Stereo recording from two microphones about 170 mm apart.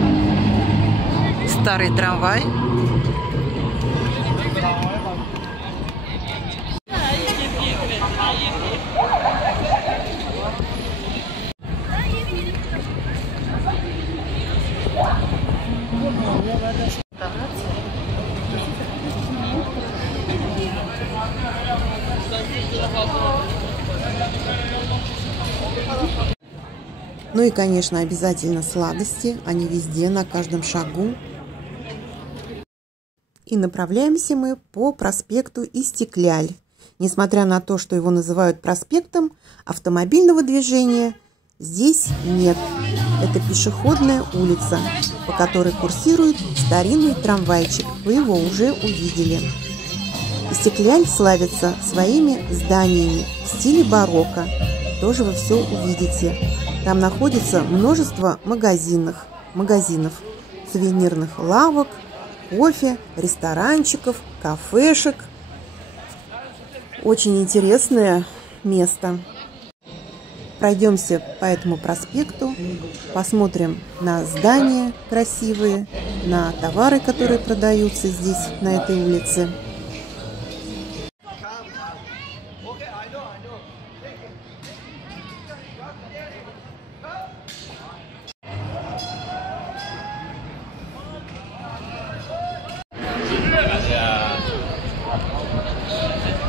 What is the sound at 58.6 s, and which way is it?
A woman's voice, 20° right (ahead or behind).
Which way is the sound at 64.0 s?
5° left (ahead or behind).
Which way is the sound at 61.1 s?
Centre (ahead or behind).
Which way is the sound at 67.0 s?
15° right (ahead or behind).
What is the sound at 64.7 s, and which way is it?
A woman's voice, 15° right (ahead or behind).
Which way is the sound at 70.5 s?
15° right (ahead or behind).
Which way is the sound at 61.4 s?
20° right (ahead or behind).